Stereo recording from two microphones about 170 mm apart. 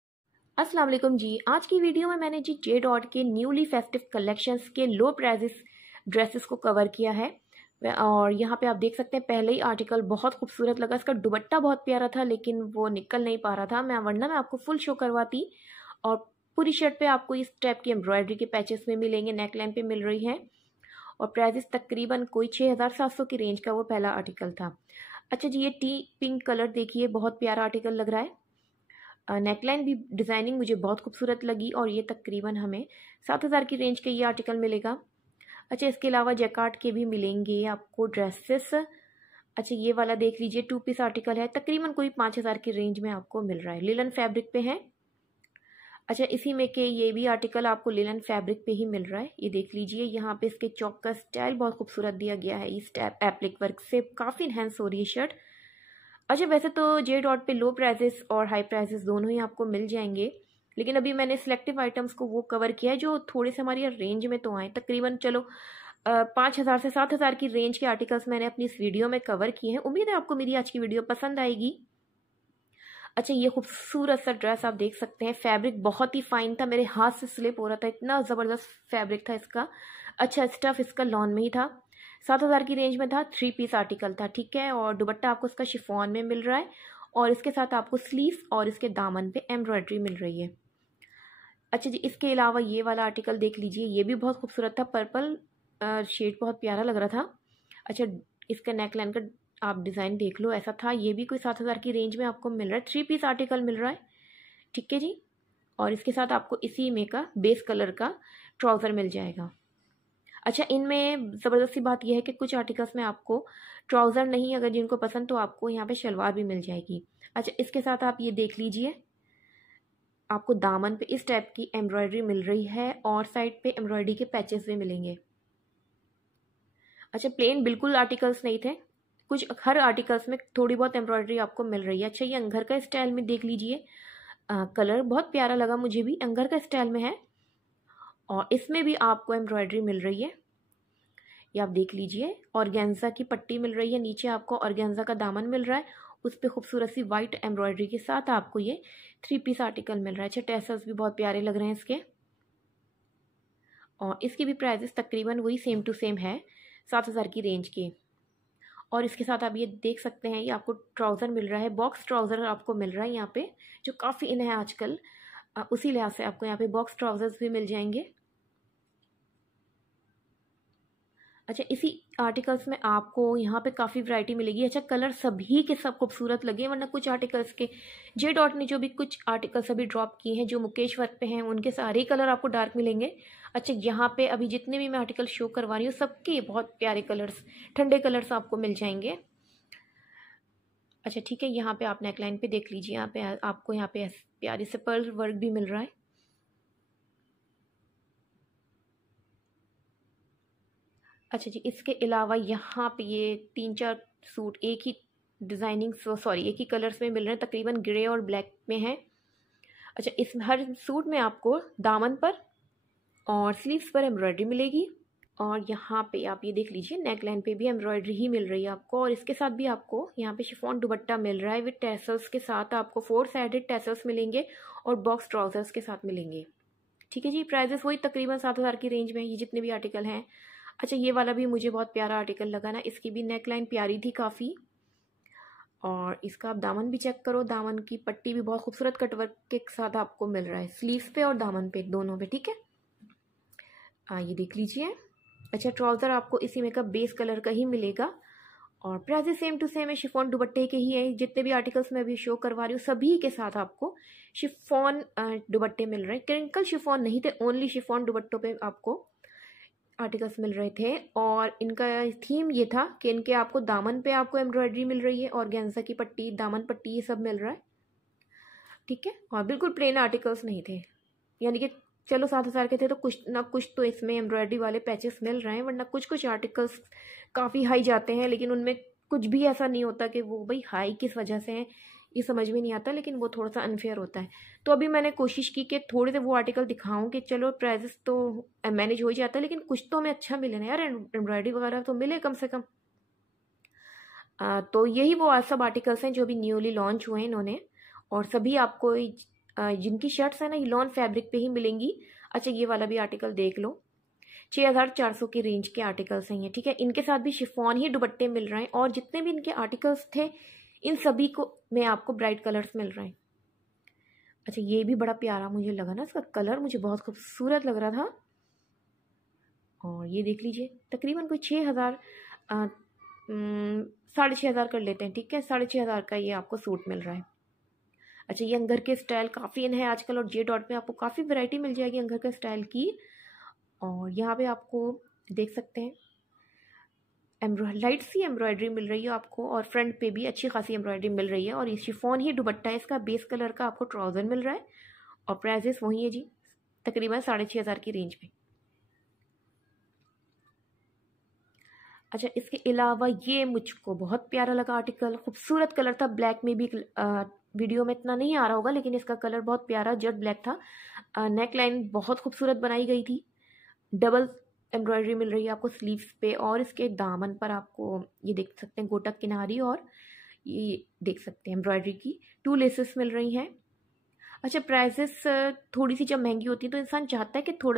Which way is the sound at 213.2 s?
10° right (ahead or behind).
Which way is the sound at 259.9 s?
15° right (ahead or behind).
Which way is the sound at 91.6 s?
10° right (ahead or behind).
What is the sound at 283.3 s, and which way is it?
A woman's voice, 10° right (ahead or behind).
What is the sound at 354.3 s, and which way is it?
A woman's voice, 10° right (ahead or behind).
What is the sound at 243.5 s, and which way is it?
A woman's voice, 20° right (ahead or behind).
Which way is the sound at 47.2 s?
10° right (ahead or behind).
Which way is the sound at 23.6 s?
15° right (ahead or behind).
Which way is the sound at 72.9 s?
10° right (ahead or behind).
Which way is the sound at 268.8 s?
15° right (ahead or behind).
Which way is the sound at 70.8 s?
10° right (ahead or behind).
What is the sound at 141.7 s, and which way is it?
Speech, 15° right (ahead or behind).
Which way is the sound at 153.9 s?
10° right (ahead or behind).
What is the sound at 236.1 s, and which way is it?
A woman's voice, 15° right (ahead or behind).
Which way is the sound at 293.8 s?
15° right (ahead or behind).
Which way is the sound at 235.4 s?
15° right (ahead or behind).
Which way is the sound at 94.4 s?
10° right (ahead or behind).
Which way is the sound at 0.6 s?
20° right (ahead or behind).